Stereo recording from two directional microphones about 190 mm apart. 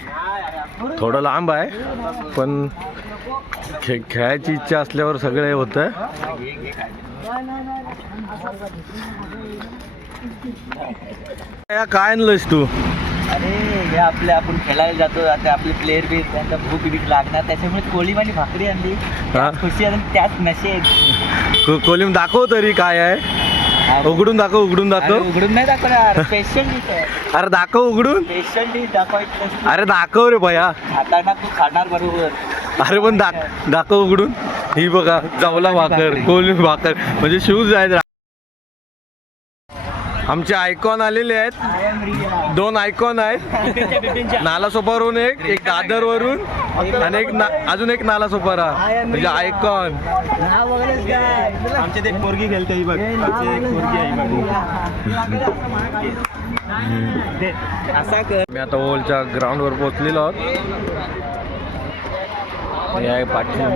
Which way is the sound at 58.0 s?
45° left (ahead or behind).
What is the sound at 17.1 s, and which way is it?
Speech, 30° right (ahead or behind).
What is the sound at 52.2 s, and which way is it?
Speech, 45° right (ahead or behind).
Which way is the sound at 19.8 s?
35° right (ahead or behind).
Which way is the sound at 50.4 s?
60° right (ahead or behind).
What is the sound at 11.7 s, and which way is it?
Speech, 15° right (ahead or behind).